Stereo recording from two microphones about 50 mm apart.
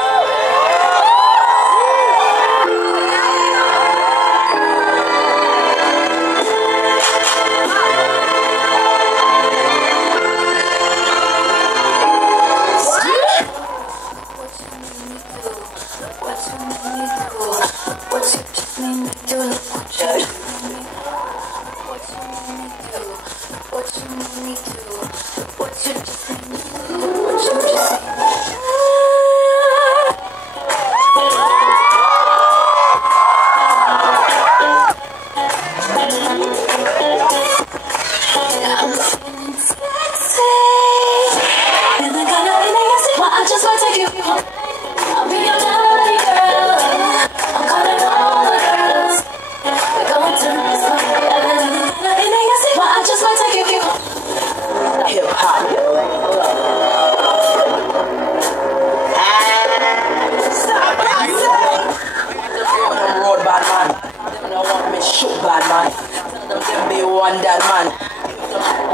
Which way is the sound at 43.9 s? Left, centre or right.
Left.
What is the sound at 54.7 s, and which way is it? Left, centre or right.
Vehicle, left.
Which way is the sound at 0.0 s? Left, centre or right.
Centre.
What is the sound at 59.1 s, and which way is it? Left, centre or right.
Sheep, left.